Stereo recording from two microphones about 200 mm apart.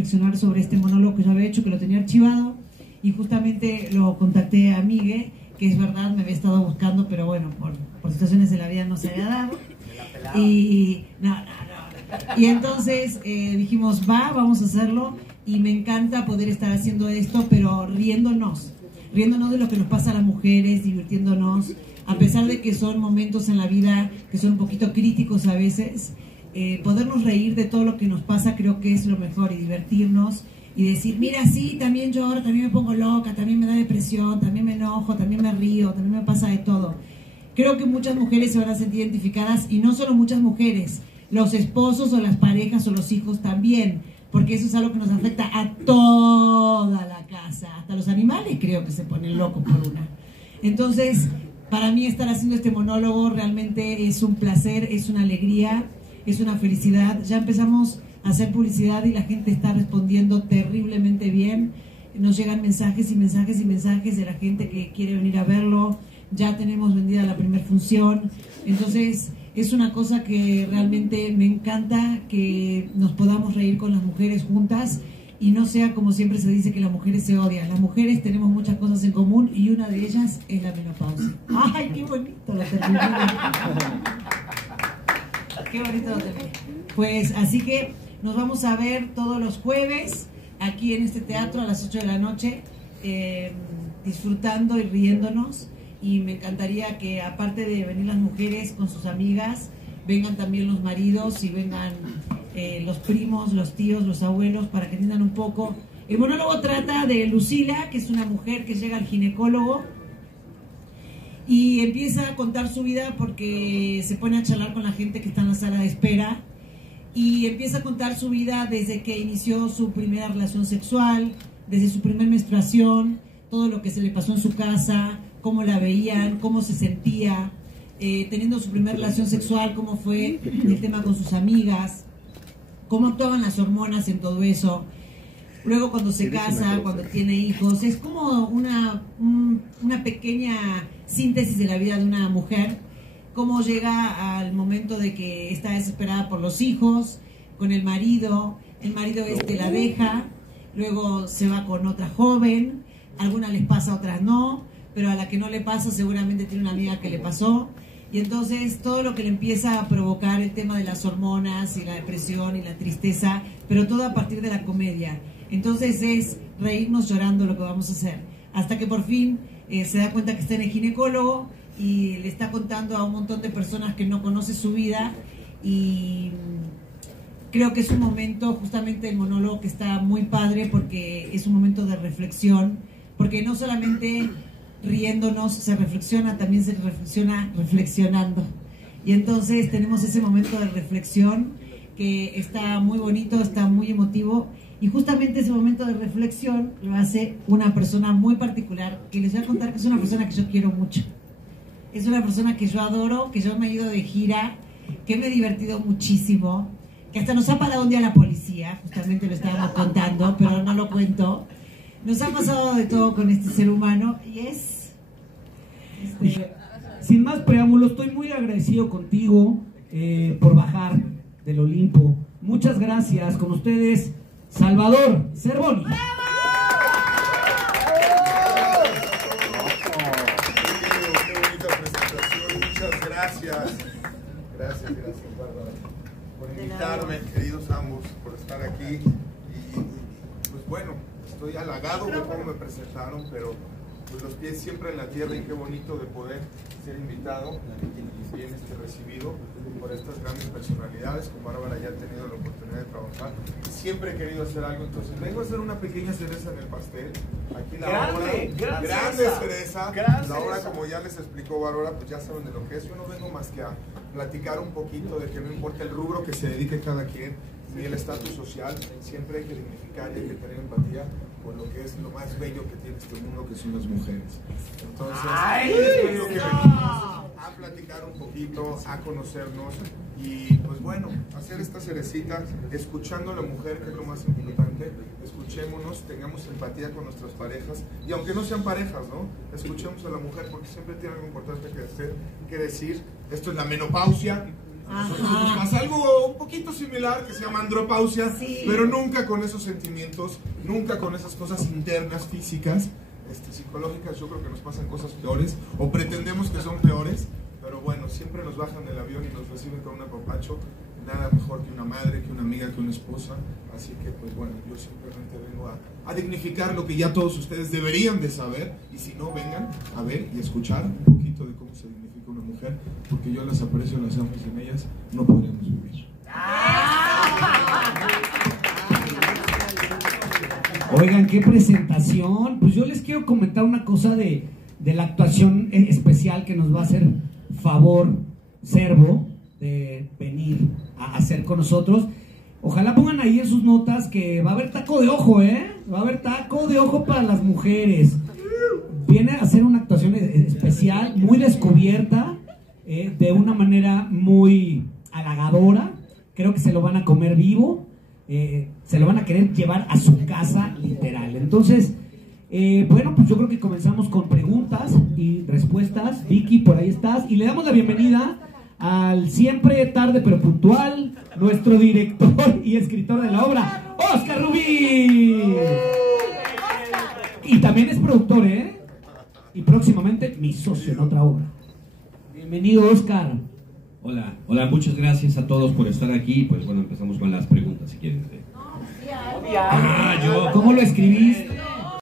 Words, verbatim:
reflexionar sobre este monólogo que yo había hecho, que lo tenía archivado, y justamente lo contacté a Miguel, que es verdad, me había estado buscando, pero bueno, por, por situaciones de la vida no se había dado. Y, no, no, no. y entonces eh, dijimos, va, vamos a hacerlo, y me encanta poder estar haciendo esto, pero riéndonos, riéndonos de lo que nos pasa a las mujeres, divirtiéndonos, a pesar de que son momentos en la vida que son un poquito críticos a veces. Eh, podernos reír de todo lo que nos pasa creo que es lo mejor, y divertirnos y decir, mira, sí, también lloro, también me pongo loca, también me da depresión, también me enojo, también me río, también me pasa de todo. Creo que muchas mujeres se van a sentir identificadas, y no solo muchas mujeres, los esposos o las parejas o los hijos también, porque eso es algo que nos afecta a toda la casa, hasta los animales creo que se ponen locos por una. Entonces, para mí estar haciendo este monólogo realmente es un placer, es una alegría, es una felicidad. Ya empezamos a hacer publicidad y la gente está respondiendo terriblemente bien. Nos llegan mensajes y mensajes y mensajes de la gente que quiere venir a verlo. Ya tenemos vendida la primera función. Entonces es una cosa que realmente me encanta, que nos podamos reír con las mujeres juntas y no sea como siempre se dice, que las mujeres se odian. Las mujeres tenemos muchas cosas en común, y una de ellas es la menopausia. ¡Ay, qué bonito lo terminé! Qué bonito lo terminé. Pues así que nos vamos a ver todos los jueves aquí en este teatro a las ocho de la noche, eh, disfrutando y riéndonos. Y me encantaría que, aparte de venir las mujeres con sus amigas, vengan también los maridos y vengan eh, los primos, los tíos, los abuelos, para que entiendan un poco. El monólogo trata de Lucila, que es una mujer que llega al ginecólogo y empieza a contar su vida porque se pone a charlar con la gente que está en la sala de espera, y empieza a contar su vida desde que inició su primera relación sexual, desde su primera menstruación, todo lo que se le pasó en su casa, cómo la veían, cómo se sentía, eh, teniendo su primera relación sexual, cómo fue el tema con sus amigas, cómo actuaban las hormonas en todo eso. Luego cuando se casa, cuando tiene hijos, es como una, un, una pequeña síntesis de la vida de una mujer, cómo llega al momento de que está desesperada por los hijos, con el marido, el marido este la deja, luego se va con otra joven, algunas les pasa, otras no, pero a la que no le pasa seguramente tiene una amiga que le pasó, y entonces todo lo que le empieza a provocar el tema de las hormonas y la depresión y la tristeza, pero todo a partir de la comedia. Entonces es reírnos llorando lo que vamos a hacer, hasta que por fin eh, se da cuenta que está en el ginecólogo y le está contando a un montón de personas que no conoce su vida, y creo que es un momento, justamente el monólogo, que está muy padre porque es un momento de reflexión, porque no solamente riéndonos se reflexiona, también se reflexiona reflexionando, y entonces tenemos ese momento de reflexión que está muy bonito, está muy emotivo, y justamente ese momento de reflexión lo hace una persona muy particular, que les voy a contar que es una persona que yo quiero mucho. Es una persona que yo adoro, que yo me he ido de gira, que me he divertido muchísimo, que hasta nos ha parado un día la policía, justamente lo estábamos contando, pero no lo cuento. Nos ha pasado de todo con este ser humano, y es Este, sin más preámbulos, estoy muy agradecido contigo eh, por bajar del Olimpo. Muchas gracias. Con ustedes, Salvador Cervoni. Muchas gracias. Gracias, gracias, Bárbara, por invitarme, queridos ambos, por estar aquí. Y, y pues bueno, estoy halagado de cómo me presentaron, pero pues los pies siempre en la tierra, y qué bonito de poder ser invitado y bien este, recibido por estas grandes personalidades. Con Bárbara ya he tenido la oportunidad de trabajar y siempre he querido hacer algo, entonces vengo a hacer una pequeña cereza en el pastel. Aquí la grande, obra, gran grande cereza, cereza. Gran la obra, como ya les explicó Bárbara, pues ya saben de lo que es. Yo no vengo más que a platicar un poquito de que no importa el rubro que se dedique cada quien, ni el estatus social, siempre hay que dignificar y hay que tener empatía por lo que es lo más bello que tiene este mundo, que son las mujeres. Entonces, ¡ay, es lo que venimos a platicar un poquito, a conocernos y pues bueno, hacer esta cerecita, escuchando a la mujer, que es lo más importante. Escuchémonos, tengamos empatía con nuestras parejas, y aunque no sean parejas, ¿no? Escuchemos a la mujer, porque siempre tiene algo importante que hacer, que decir. Esto es la menopausia. Nosotros nos pasa algo un poquito similar que se llama andropausia, sí, pero nunca con esos sentimientos, nunca con esas cosas internas, físicas, este, psicológicas. Yo creo que nos pasan cosas peores, o pretendemos que son peores, pero bueno, siempre nos bajan del avión y nos reciben con un apapacho. Nada mejor que una madre, que una amiga, que una esposa. Así que pues bueno, yo simplemente vengo a, a dignificar lo que ya todos ustedes deberían de saber, y si no, vengan a ver y escuchar un poquito de cómo se dignifica una mujer, porque yo las aprecio, las amo, y sin ellas no podríamos vivir. Oigan, qué presentación. Pues yo les quiero comentar una cosa de, de la actuación especial que nos va a hacer favor Cervo de venir a hacer con nosotros. Ojalá pongan ahí en sus notas que va a haber taco de ojo, ¿eh? Va a haber taco de ojo para las mujeres. Viene a hacer una actuación especial, muy descubierta, eh, de una manera muy halagadora. Creo que se lo van a comer vivo, eh, se lo van a querer llevar a su casa, literal. Entonces, eh, bueno, pues yo creo que comenzamos con preguntas y respuestas. Vicky, por ahí estás. Y le damos la bienvenida al siempre tarde pero puntual, nuestro director y escritor de la obra, Oscar Rubí. Y también es productor, ¿eh? Y próximamente mi socio en otra obra. Bienvenido, Oscar. Hola, hola, muchas gracias a todos por estar aquí. Pues bueno, empezamos con las preguntas, si quieren. Ah, yo... ¿Cómo lo escribiste?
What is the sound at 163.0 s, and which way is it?
A woman's voice, 35° right (ahead or behind).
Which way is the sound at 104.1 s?
35° right (ahead or behind).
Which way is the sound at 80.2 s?
35° right (ahead or behind).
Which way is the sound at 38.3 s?
35° right (ahead or behind).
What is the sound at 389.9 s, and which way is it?
A man's voice, 35° right (ahead or behind).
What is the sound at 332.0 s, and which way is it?
Speech, 35° right (ahead or behind).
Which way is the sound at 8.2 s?
35° right (ahead or behind).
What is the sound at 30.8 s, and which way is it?
Speech, 35° right (ahead or behind).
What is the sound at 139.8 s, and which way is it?
A woman's voice, 35° right (ahead or behind).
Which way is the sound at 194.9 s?
35° right (ahead or behind).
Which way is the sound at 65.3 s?
35° right (ahead or behind).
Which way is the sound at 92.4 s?
35° right (ahead or behind).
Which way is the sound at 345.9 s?
35° right (ahead or behind).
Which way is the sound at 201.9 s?
35° right (ahead or behind).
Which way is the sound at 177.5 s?
35° right (ahead or behind).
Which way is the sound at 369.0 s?
35° right (ahead or behind).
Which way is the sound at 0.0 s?
35° right (ahead or behind).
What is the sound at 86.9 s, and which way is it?
Speech, 35° right (ahead or behind).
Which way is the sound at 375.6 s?
10° left (ahead or behind).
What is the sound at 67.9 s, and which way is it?
A man's voice, 35° right (ahead or behind).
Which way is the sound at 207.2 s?
35° right (ahead or behind).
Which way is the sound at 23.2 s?
35° right (ahead or behind).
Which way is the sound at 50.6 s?
35° right (ahead or behind).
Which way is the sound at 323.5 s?
30° right (ahead or behind).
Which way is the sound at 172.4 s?
35° right (ahead or behind).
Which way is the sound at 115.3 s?
35° right (ahead or behind).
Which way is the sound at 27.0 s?
35° right (ahead or behind).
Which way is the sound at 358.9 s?
35° right (ahead or behind).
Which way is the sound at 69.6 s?
35° right (ahead or behind).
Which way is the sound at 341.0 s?
35° right (ahead or behind).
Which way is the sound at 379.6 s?
35° right (ahead or behind).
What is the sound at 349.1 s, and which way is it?
Speech, 35° right (ahead or behind).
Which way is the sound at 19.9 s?
35° right (ahead or behind).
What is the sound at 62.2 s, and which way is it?
A man's voice, 35° right (ahead or behind).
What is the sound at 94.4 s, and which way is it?
Speech, 35° right (ahead or behind).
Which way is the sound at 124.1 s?
35° right (ahead or behind).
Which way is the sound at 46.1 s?
35° right (ahead or behind).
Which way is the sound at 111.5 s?
35° right (ahead or behind).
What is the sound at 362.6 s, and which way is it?
Speech, 30° right (ahead or behind).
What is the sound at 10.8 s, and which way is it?
Speech, 35° right (ahead or behind).